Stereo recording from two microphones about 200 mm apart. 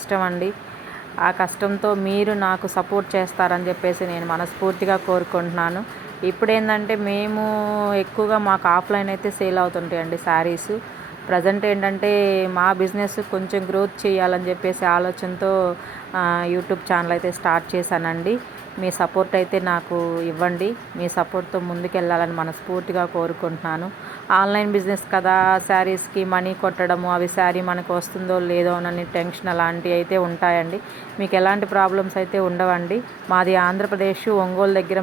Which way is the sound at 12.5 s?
5° left (ahead or behind).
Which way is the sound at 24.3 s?
5° right (ahead or behind).